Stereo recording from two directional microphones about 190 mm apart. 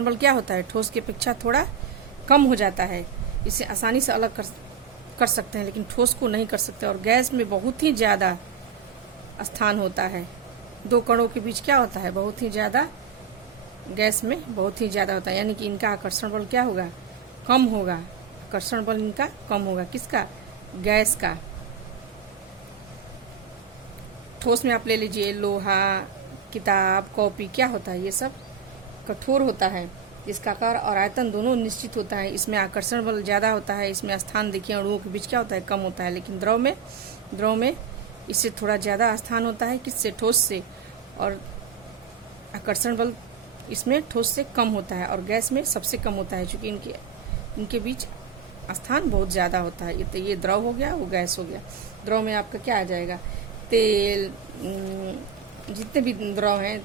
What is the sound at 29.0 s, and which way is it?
A woman's voice, 45° right (ahead or behind).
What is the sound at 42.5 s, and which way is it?
A woman's voice, 50° right (ahead or behind).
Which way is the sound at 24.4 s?
55° right (ahead or behind).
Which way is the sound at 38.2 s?
55° right (ahead or behind).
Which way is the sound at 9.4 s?
55° right (ahead or behind).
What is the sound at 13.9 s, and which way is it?
A woman's voice, 60° right (ahead or behind).